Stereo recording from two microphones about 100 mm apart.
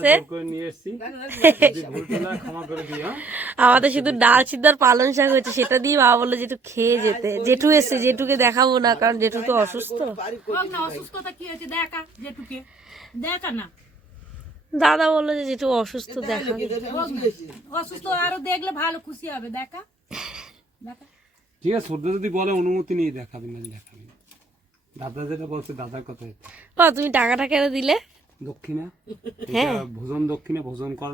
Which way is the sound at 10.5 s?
25° left (ahead or behind).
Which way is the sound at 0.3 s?
30° right (ahead or behind).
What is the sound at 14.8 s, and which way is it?
A woman's voice, centre (ahead or behind).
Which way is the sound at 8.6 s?
45° right (ahead or behind).